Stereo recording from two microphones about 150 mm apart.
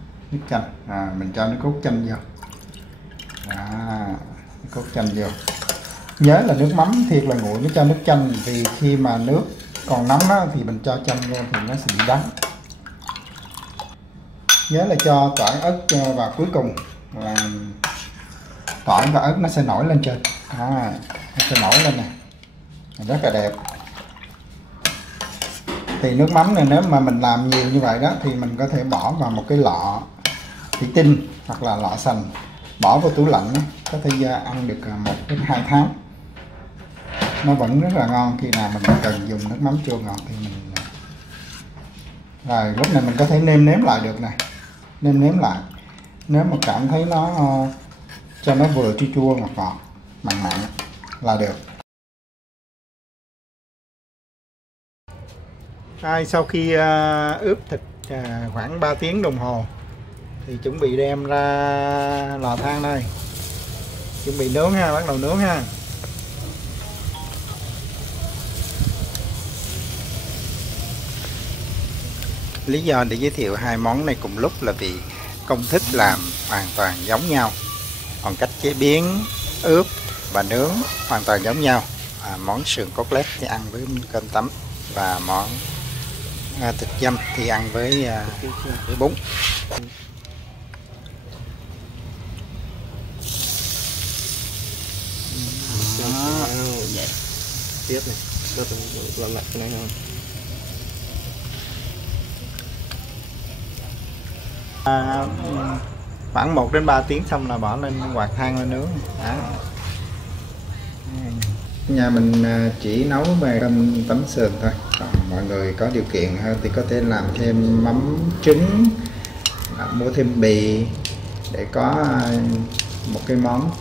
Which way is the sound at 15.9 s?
Centre (ahead or behind).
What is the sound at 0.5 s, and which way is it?
Speech, centre (ahead or behind).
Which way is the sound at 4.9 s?
20° right (ahead or behind).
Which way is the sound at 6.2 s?
15° right (ahead or behind).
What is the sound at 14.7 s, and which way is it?
Speech, 15° right (ahead or behind).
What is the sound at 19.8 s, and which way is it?
Speech, 10° right (ahead or behind).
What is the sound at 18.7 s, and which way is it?
Speech, centre (ahead or behind).